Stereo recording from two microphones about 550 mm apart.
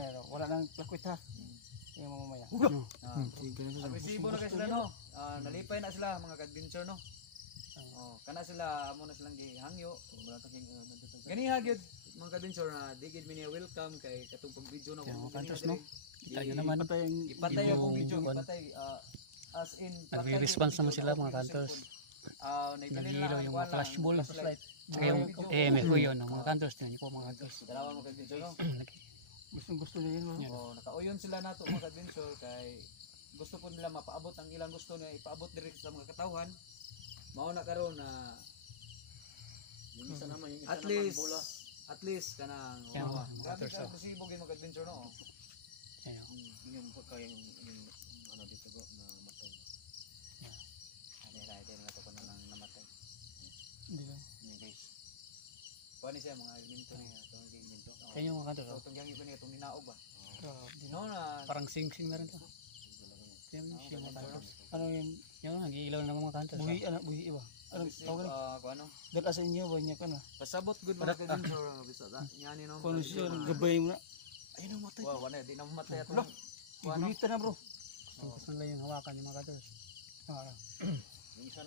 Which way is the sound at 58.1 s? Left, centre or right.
Right.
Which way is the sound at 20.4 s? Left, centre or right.
Right.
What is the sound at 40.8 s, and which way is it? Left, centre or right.
Cricket, right.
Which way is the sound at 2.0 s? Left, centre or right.
Right.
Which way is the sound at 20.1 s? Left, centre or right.
Right.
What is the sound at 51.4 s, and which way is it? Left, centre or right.
Speech, right.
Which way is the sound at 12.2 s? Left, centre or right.
Right.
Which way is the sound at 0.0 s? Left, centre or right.
Right.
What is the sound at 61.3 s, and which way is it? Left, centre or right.
Cricket, right.